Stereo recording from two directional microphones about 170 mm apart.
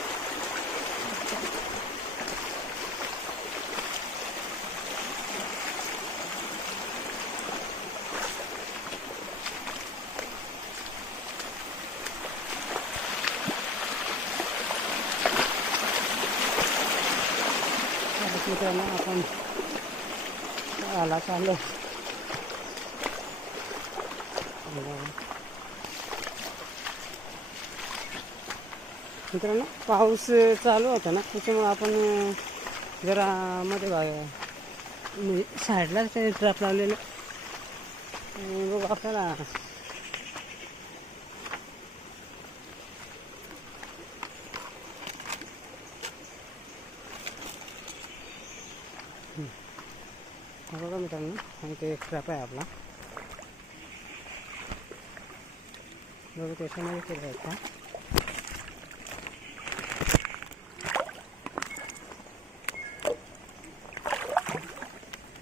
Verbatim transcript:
मित्रांनो आपण आला चाललो मित्रांनो. पाऊस चालू होता ना त्याच्यामुळे आपण जरा मध्ये बघा साईडला ते ट्रॅप लावलेलं बघ आपल्याला बघा मित्रांनो इथे एक ट्रॅप आहे आपला बघा त्याच्यामध्ये केलं आहे का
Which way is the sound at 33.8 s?
25° right (ahead or behind).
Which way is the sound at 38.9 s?
25° right (ahead or behind).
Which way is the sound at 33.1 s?
10° right (ahead or behind).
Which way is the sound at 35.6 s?
25° right (ahead or behind).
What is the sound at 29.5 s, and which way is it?
Speech, 15° right (ahead or behind).